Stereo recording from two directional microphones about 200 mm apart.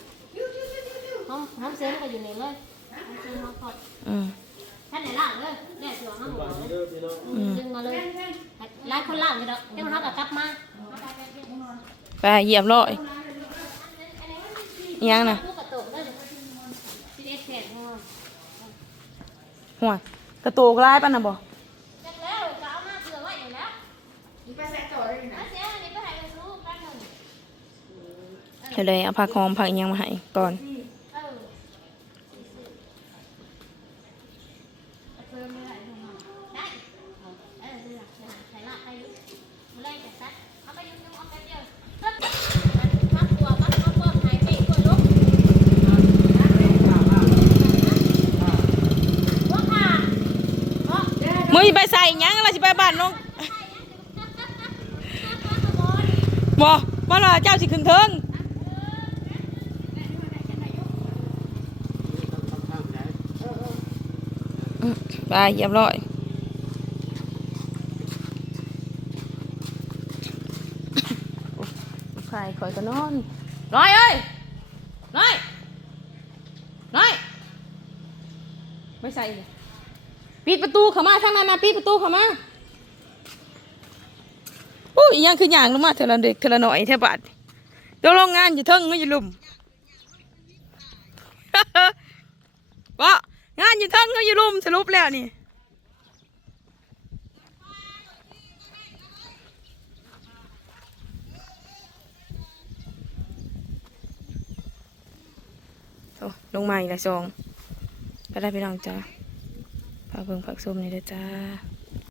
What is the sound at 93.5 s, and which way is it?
A woman's voice, 10° right (ahead or behind).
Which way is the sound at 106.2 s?
15° right (ahead or behind).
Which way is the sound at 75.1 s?
25° left (ahead or behind).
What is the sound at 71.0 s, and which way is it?
Cat, 20° right (ahead or behind).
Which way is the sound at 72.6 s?
Centre (ahead or behind).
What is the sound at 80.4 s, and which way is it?
Speech, 15° right (ahead or behind).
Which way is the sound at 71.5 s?
5° left (ahead or behind).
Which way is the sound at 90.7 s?
5° left (ahead or behind).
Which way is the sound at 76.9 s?
25° left (ahead or behind).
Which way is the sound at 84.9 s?
25° right (ahead or behind).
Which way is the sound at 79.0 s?
25° left (ahead or behind).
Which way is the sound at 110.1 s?
10° right (ahead or behind).